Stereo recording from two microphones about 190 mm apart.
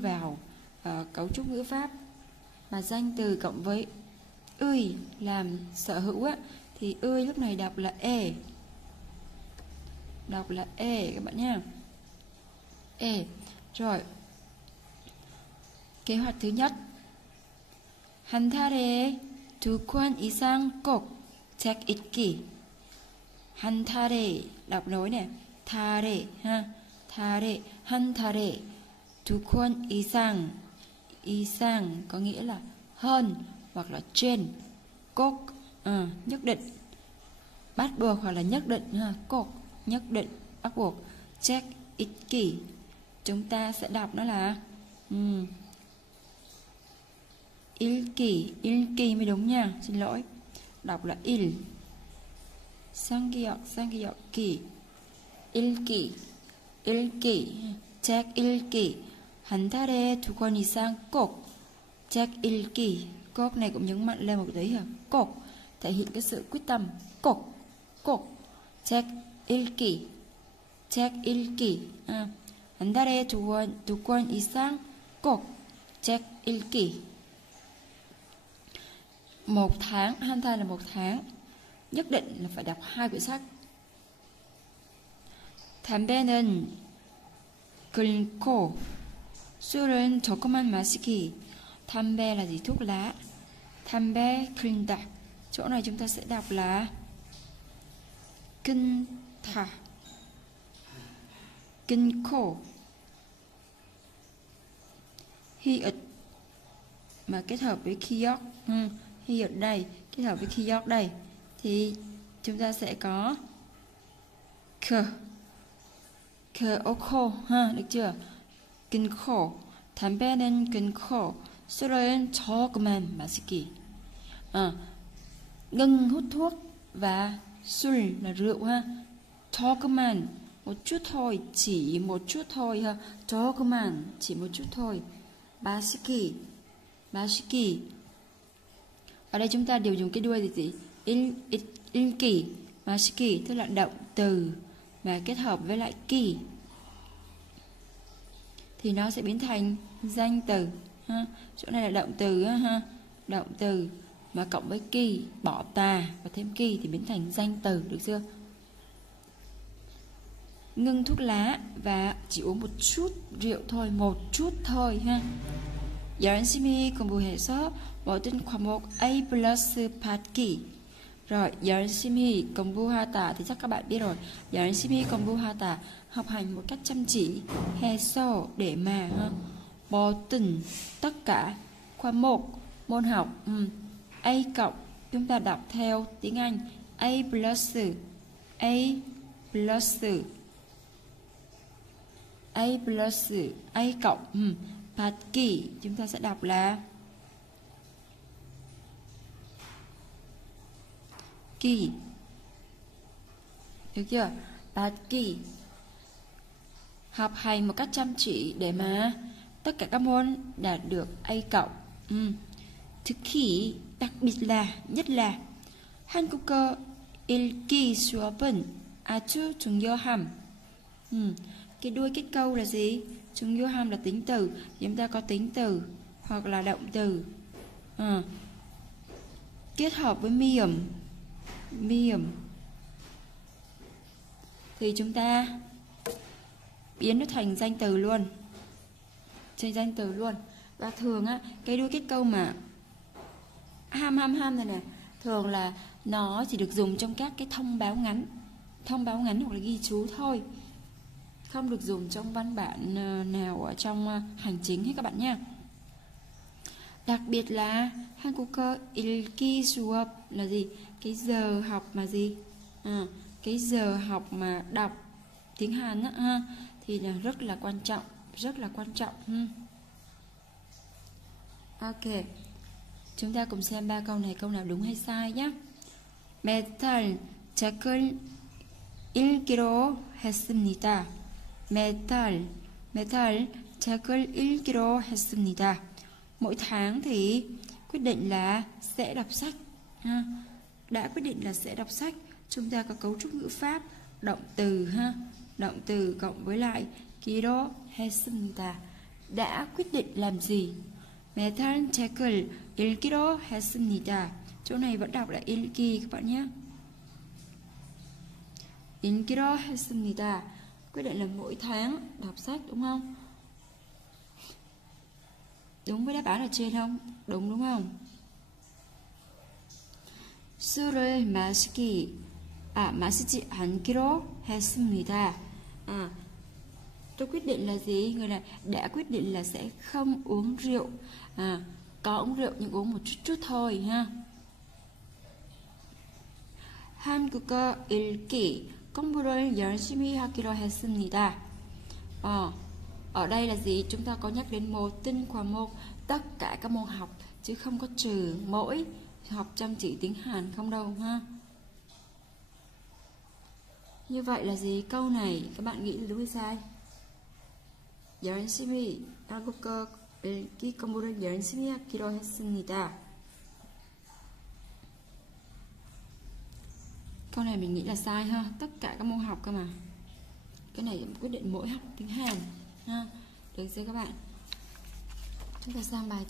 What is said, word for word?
vào uh, cấu trúc ngữ pháp mà danh từ cộng với ươi làm sở hữu á, thì ươi lúc này đọc là e, đọc là e các bạn nha, e. Rồi, kế hoạch thứ nhất, 한 달에 두 권 이상 꼭 책 읽기. 한 달에 đọc nối nè, 달에 ha, 달에, 한 달에 두 권 이상, 이상 có nghĩa là hơn hoặc là trên, 꼭 à, nhất định, bắt buộc hoặc là nhất định ha, 꼭 nhất định, bắt buộc. 책 읽기 chúng ta sẽ đọc nó là um, 읽기, 읽기 mới đúng nha, xin lỗi, đọc là il, 상기역, 상기역, 기, 읽기, 읽기, 책 읽기. 한 달에 두 권 이상 꼭 책 읽기. 꼭 này cũng nhấn mạnh lên một tí hả, 꼭 thể hiện cái sự quyết tâm, 꼭, 꼭 책 읽기, 책 읽기. à, 한 달에 두 권, 두 권 이상 꼭 책 읽기. Một tháng, 한 달 là một tháng, nhất định là phải đọc hai quyển sách. 담배는 끊고 술은 조금만 마시기. 담배 là gì? Thuốc lá. 담배 끊다. Chỗ này chúng ta sẽ đọc là 끊다, 끊고, 히읗 mà kết hợp với 키역, ừ, hiệp đây kết hợp với 키역 đây thì chúng ta sẽ có khờ, khờ ô khô ha, được chưa? 끊고, 담배는 끊고, 술은 조금만 마시기. à, ngừng hút thuốc và 술 là rượu ha, 조금만 một chút thôi, chỉ một chút thôi ha, 조금만 chỉ một chút thôi, 마시기, 마시기. Ở đây chúng ta đều dùng cái đuôi gì gì? Il, il, ilki, 마시기 tức là động từ và kết hợp với lại kỳ thì nó sẽ biến thành danh từ ha. Chỗ này là động từ ha, động từ mà cộng với kỳ, bỏ tà và thêm kỳ thì biến thành danh từ, được chưa? Ngưng thuốc lá và chỉ uống một chút rượu thôi, một chút thôi ha. 열심히 공부해서 모든 과목 A 플러스 받기. Rồi, 열심히 공부하다 thì chắc các bạn biết rồi. 열심히 공부하다, học hành một cách chăm chỉ. 해서 để mà ha. 모든 tất cả. 과목 môn học. Ừ. A cộng chúng ta đọc theo tiếng Anh A plus, A plus, A plus, A cộng. Ừ. 받기 chúng ta sẽ đọc là 끼. Được chưa? Bát kỳ. Học hành một cách chăm chỉ để mà tất cả các môn đạt được A cộng. Ừ. Thực khí, đặc biệt là, nhất là 한국어 읽기 수업은 아주 중요함. Ừ. Cái đuôi kết câu là gì? 중요함 là tính từ. Chúng ta có tính từ hoặc là động từ. À. Kết hợp với miệng. Miệng. Thì chúng ta biến nó thành danh từ luôn. Thành danh từ luôn. Và thường á, cái đuôi kết câu mà ham ham ham này này, thường là nó chỉ được dùng trong các cái thông báo ngắn. Thông báo ngắn hoặc là ghi chú thôi. Không được dùng trong văn bản nào ở trong hành chính hết các bạn nha. Đặc biệt là 한국어 읽기 수업 là gì? Cái giờ học mà gì? À, cái giờ học mà đọc tiếng Hàn á, ha, thì là rất là quan trọng, rất là quan trọng. Hmm. Ok, chúng ta cùng xem ba câu này, câu nào đúng hay sai nhé. 매달 책을 읽기로 했습니다. 매달, 매달 책을 읽기로 했습니다. Mỗi tháng thì quyết định là sẽ đọc sách. Ha. Đã quyết định là sẽ đọc sách. Chúng ta có cấu trúc ngữ pháp động từ ha, động từ cộng với lại 기로 했습니다. Đã quyết định làm gì? 매달 책을 읽기로 했습니다. Chỗ này vẫn đọc là 읽기 các bạn nhé. 읽기로 했습니다. Quyết định là mỗi tháng đọc sách đúng không? Đúng với đáp án ở trên không? Đúng đúng không? 술을 마시기 아 마시지 않기로 했습니다. À, tôi quyết định là gì? Người này đã quyết định là sẽ không uống rượu. À, có uống rượu nhưng uống một chút chút thôi ha. 한국어 읽기 공부를 열심히 하기로 했습니다. À, ở đây là gì? Chúng ta có nhắc đến một tinh khoa môn, tất cả các môn học chứ không có trừ mỗi học chăm chỉ tiếng Hàn không đâu ha. Như vậy là gì? Câu này các bạn nghĩ là đúng hay sai? 열심히 한국어 읽기 공부를 열심히 하기로 했습니다. Câu này mình nghĩ là sai ha. Tất cả các môn học cơ mà. Cái này quyết định mỗi học tiếng Hàn ha. Được chưa các bạn? Chúng ta sang bài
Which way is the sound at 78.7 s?
30° right (ahead or behind).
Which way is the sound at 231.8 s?
40° right (ahead or behind).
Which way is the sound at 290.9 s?
45° right (ahead or behind).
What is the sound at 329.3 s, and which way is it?
A woman's voice, 30° right (ahead or behind).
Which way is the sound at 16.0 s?
30° right (ahead or behind).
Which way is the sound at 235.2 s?
35° right (ahead or behind).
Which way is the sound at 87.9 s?
35° right (ahead or behind).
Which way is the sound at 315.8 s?
30° right (ahead or behind).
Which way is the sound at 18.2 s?
30° right (ahead or behind).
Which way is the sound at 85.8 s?
40° right (ahead or behind).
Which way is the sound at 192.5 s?
20° right (ahead or behind).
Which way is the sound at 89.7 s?
35° right (ahead or behind).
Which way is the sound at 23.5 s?
30° right (ahead or behind).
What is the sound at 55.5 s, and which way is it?
A woman's voice, 20° right (ahead or behind).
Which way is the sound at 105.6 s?
45° right (ahead or behind).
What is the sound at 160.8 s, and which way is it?
Speech, 30° right (ahead or behind).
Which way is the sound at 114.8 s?
45° right (ahead or behind).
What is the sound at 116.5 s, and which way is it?
A woman's voice, 30° right (ahead or behind).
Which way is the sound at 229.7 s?
35° right (ahead or behind).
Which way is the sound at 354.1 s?
20° right (ahead or behind).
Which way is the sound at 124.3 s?
25° right (ahead or behind).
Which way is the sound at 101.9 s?
50° right (ahead or behind).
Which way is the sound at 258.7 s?
30° right (ahead or behind).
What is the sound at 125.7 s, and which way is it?
A woman's voice, 20° right (ahead or behind).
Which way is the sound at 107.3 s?
45° right (ahead or behind).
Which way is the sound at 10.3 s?
30° right (ahead or behind).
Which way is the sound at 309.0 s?
50° right (ahead or behind).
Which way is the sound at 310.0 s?
25° right (ahead or behind).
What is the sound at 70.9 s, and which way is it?
A woman's voice, 25° right (ahead or behind).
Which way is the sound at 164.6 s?
20° right (ahead or behind).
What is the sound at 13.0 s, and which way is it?
A woman's voice, 25° right (ahead or behind).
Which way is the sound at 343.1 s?
25° right (ahead or behind).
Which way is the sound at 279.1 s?
40° right (ahead or behind).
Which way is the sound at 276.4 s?
40° right (ahead or behind).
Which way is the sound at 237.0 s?
35° right (ahead or behind).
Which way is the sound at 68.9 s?
20° right (ahead or behind).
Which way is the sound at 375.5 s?
20° right (ahead or behind).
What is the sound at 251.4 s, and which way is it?
A woman's voice, 20° right (ahead or behind).